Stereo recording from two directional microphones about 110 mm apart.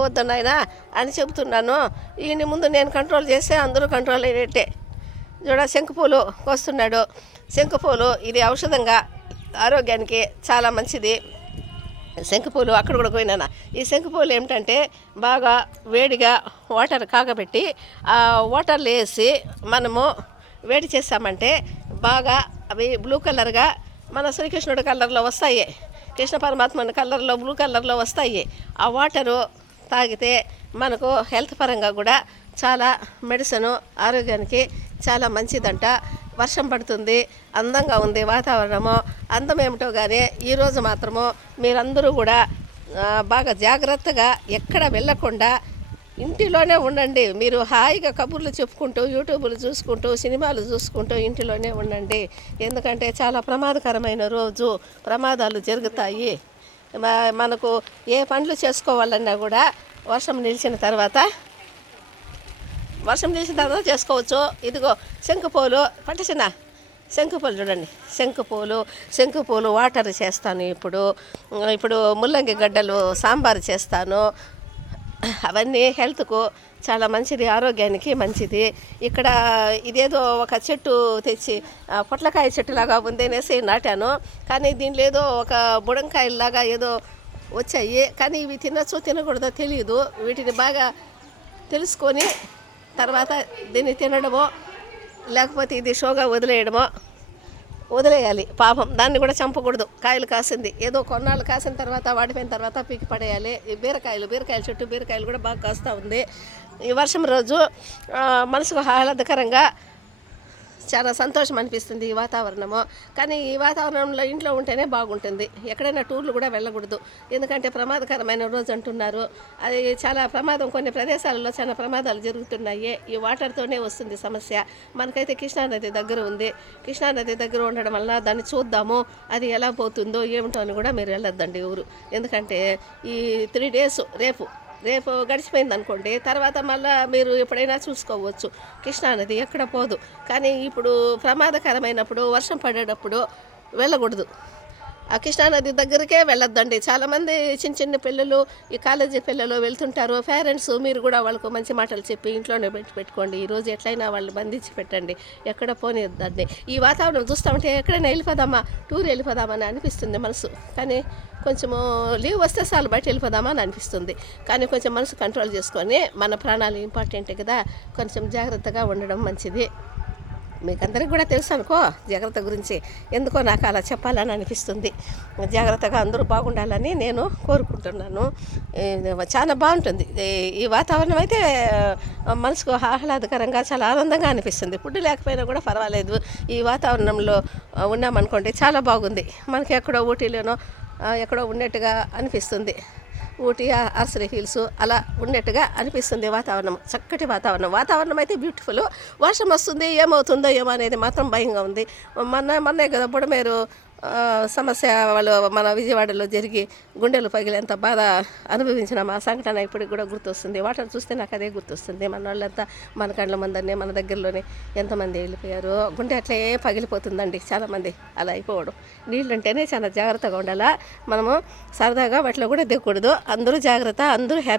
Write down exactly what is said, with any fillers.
వద్దన్నాయనా అని చెబుతున్నాను. ఈయన ముందు నేను కంట్రోల్ చేస్తే అందరూ కంట్రోల్ అయ్యేట్టే. చూడ శంకుపూలు కోస్తున్నాడు. శంకుపూలు ఇది ఔషధంగా ఆరోగ్యానికి చాలా మంచిది. శంకుపూలు అక్కడ కూడా పోయినా. ఈ శంకుపూలు ఏమిటంటే బాగా వేడిగా వాటర్ కాగబెట్టి ఆ వాటర్లో వేసి మనము వేడి చేస్తామంటే బాగా అవి బ్లూ కలర్గా మన శ్రీకృష్ణుడి కలర్లో వస్తాయి, కృష్ణ పరమాత్మ కలర్లో బ్లూ కలర్లో వస్తాయి. ఆ వాటరు తాగితే మనకు హెల్త్ పరంగా కూడా చాలా మెడిసిన్ ఆరోగ్యానికి చాలా మంచిదంట. వర్షం పడుతుంది, అందంగా ఉంది వాతావరణము. అందం ఏమిటో కానీ ఈరోజు మాత్రము మీరందరూ కూడా బాగా జాగ్రత్తగా ఎక్కడ వెళ్ళకుండా ఇంటిలోనే ఉండండి. మీరు హాయిగా కబుర్లు చెప్పుకుంటూ యూట్యూబ్లు చూసుకుంటూ సినిమాలు చూసుకుంటూ ఇంటిలోనే ఉండండి. ఎందుకంటే చాలా ప్రమాదకరమైన రోజు, ప్రమాదాలు జరుగుతాయి. మనకు ఏ పనులు చేసుకోవాలన్నా కూడా వర్షం నిలిచిన తర్వాత వర్షం నిలిచిన తర్వాత చేసుకోవచ్చు. ఇదిగో శంకుపూలు పట్టచిన శంకుపూలు చూడండి. శంకుపూలు శంకుపూలు వాటర్ చేస్తాను. ఇప్పుడు ఇప్పుడు ముల్లంగి గడ్డలు సాంబారు చేస్తాను. అవన్నీ హెల్త్కు చాలా మంచిది, ఆరోగ్యానికి మంచిది. ఇక్కడ ఇదేదో ఒక చెట్టు తెచ్చి పొట్లకాయ చెట్టులాగా ఉంది అనేసి నాటాను. కానీ దీనిలో ఏదో ఒక బుడంకాయలాగా ఏదో వచ్చాయి. కానీ ఇవి తినచ్చో తినకూడదో తెలియదు. వీటిని బాగా తెలుసుకొని తర్వాత దీన్ని తినడమో లేకపోతే ఇది షోగా వదిలేయడమో వదిలేయాలి. పాపం దాన్ని కూడా చంపకూడదు. కాయలు కాసింది ఏదో కొన్నాళ్ళు కాసిన తర్వాత వాడిపోయిన తర్వాత పీకి పడేయాలి. ఈ బీరకాయలు బీరకాయల చెట్టు బీరకాయలు కూడా బాగా కాస్తూ ఉంది. ఈ వర్షం రోజు మనసుకు ఆహ్లాదకరంగా చాలా సంతోషం అనిపిస్తుంది ఈ వాతావరణము. కానీ ఈ వాతావరణంలో ఇంట్లో ఉంటేనే బాగుంటుంది. ఎక్కడైనా టూర్లు కూడా వెళ్ళకూడదు, ఎందుకంటే ప్రమాదకరమైన రోజు అంటున్నారు. అది చాలా ప్రమాదం. కొన్ని ప్రదేశాలలో చాలా ప్రమాదాలు జరుగుతున్నాయి. ఈ వాటర్తోనే వస్తుంది సమస్య. మనకైతే కృష్ణానది దగ్గర ఉంది. కృష్ణానది దగ్గర ఉండడం వల్ల దాన్ని చూద్దాము, అది ఎలా పోతుందో ఏమిటో అని కూడా మీరు వెళ్ళొద్దండి ఊరు. ఎందుకంటే ఈ త్రీ డేస్ రేపు రేపు గడిచిపోయింది అనుకోండి, తర్వాత మళ్ళీ మీరు ఎప్పుడైనా చూసుకోవచ్చు. కృష్ణానది ఎక్కడ పోదు. కానీ ఇప్పుడు ప్రమాదకరమైనప్పుడు వర్షం పడేటప్పుడు వెళ్ళకూడదు. ఆ కృష్ణానది దగ్గరికే వెళ్ళొద్దండి. చాలామంది చిన్న చిన్న పిల్లలు, ఈ కాలేజీ పిల్లలు వెళ్తుంటారు. పేరెంట్స్ మీరు కూడా వాళ్ళకు మంచి మాటలు చెప్పి ఇంట్లోనే పెట్టి పెట్టుకోండి. ఈరోజు ఎట్లయినా వాళ్ళు బంధించి పెట్టండి, ఎక్కడ పోనిద్దండి. ఈ వాతావరణం చూస్తామంటే ఎక్కడైనా వెళ్ళిపోదామా, టూర్ వెళ్ళిపోదామని అనిపిస్తుంది మనసు. కానీ కొంచెము లీవ్ వస్తే చాలు బయట వెళ్ళిపోదామా అని అనిపిస్తుంది. కానీ కొంచెం మనసు కంట్రోల్ చేసుకొని, మన ప్రాణాలు ఇంపార్టెంట్ కదా, కొంచెం జాగ్రత్తగా ఉండడం మంచిది. మీకు అందరికి కూడా తెలుసు అనుకో జాగ్రత్త గురించి. ఎందుకో నాకు అలా చెప్పాలని అనిపిస్తుంది. జాగ్రత్తగా అందరూ బాగుండాలని నేను కోరుకుంటున్నాను. చాలా బాగుంటుంది ఈ వాతావరణం. అయితే మనసుకు ఆహ్లాదకరంగా చాలా ఆనందంగా అనిపిస్తుంది. ఫుడ్ లేకపోయినా కూడా పర్వాలేదు, ఈ వాతావరణంలో ఉన్నామనుకోండి చాలా బాగుంది. మనకి ఎక్కడో ఊటీలోనో ఎక్కడో ఉన్నట్టుగా అనిపిస్తుంది. ఊటీ, అర్సరీ హిల్స్ అలా ఉన్నట్టుగా అనిపిస్తుంది వాతావరణం. చక్కటి వాతావరణం. వాతావరణం అయితే బ్యూటిఫుల్. వర్షం వస్తుంది, ఏమవుతుందో ఏమో అనేది మాత్రం భయంగా ఉంది. మొన్న మొన్నే కదా బుడమేరు సమస్య వాళ్ళు మన విజయవాడలో జరిగి గుండెలు పగిలేంత బాధ అనుభవించిన మా సంఘటన ఇప్పటికి కూడా గుర్తొస్తుంది. వాటర్ చూస్తే నాకు అదే గుర్తొస్తుంది. మన వాళ్ళంతా మన కళ్ళ ముందరనే మన దగ్గరలోనే ఎంతమంది వెళ్ళిపోయారు. గుండె అట్లే పగిలిపోతుందండి చాలామంది అలా అయిపోవడం. నీళ్ళు అంటేనే చాలా జాగ్రత్తగా ఉండాలా. మనము సరదాగా వాటిలో కూడా దిగకూడదు. అందరూ జాగ్రత్త, అందరూ హ్యాపీ.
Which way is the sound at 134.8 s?
65° right (ahead or behind).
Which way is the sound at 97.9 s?
20° right (ahead or behind).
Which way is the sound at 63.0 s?
10° right (ahead or behind).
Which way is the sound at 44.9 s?
35° right (ahead or behind).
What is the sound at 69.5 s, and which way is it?
A woman's voice, 5° right (ahead or behind).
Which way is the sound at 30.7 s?
Centre (ahead or behind).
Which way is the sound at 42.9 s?
30° right (ahead or behind).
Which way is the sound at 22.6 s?
20° right (ahead or behind).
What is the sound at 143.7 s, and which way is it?
A woman's voice, 30° right (ahead or behind).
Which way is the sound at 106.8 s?
10° right (ahead or behind).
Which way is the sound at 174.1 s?
15° right (ahead or behind).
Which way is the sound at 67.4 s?
10° right (ahead or behind).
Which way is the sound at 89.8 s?
35° right (ahead or behind).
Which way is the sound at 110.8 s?
35° right (ahead or behind).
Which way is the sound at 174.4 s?
Centre (ahead or behind).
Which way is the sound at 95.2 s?
30° right (ahead or behind).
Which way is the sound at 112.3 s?
40° right (ahead or behind).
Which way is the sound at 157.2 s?
50° right (ahead or behind).